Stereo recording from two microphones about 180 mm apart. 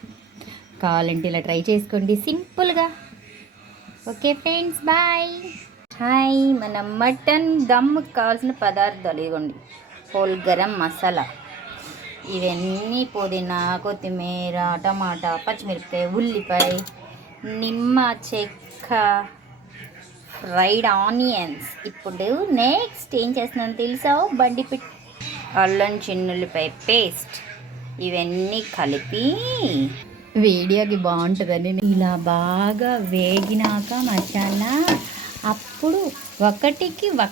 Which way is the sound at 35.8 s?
25° right (ahead or behind).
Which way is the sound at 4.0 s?
20° right (ahead or behind).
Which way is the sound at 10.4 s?
15° right (ahead or behind).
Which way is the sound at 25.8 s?
5° right (ahead or behind).